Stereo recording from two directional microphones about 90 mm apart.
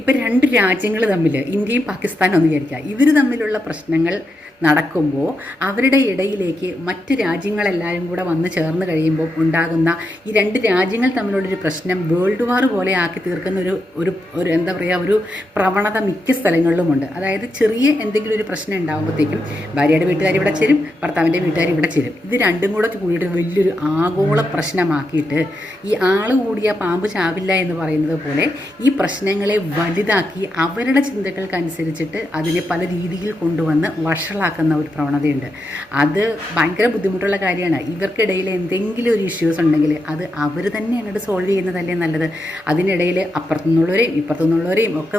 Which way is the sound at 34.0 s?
20° right (ahead or behind).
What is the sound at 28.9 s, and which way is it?
A woman's voice, 15° right (ahead or behind).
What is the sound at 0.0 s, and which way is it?
A woman's voice, 20° right (ahead or behind).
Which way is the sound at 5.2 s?
20° right (ahead or behind).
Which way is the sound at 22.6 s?
20° right (ahead or behind).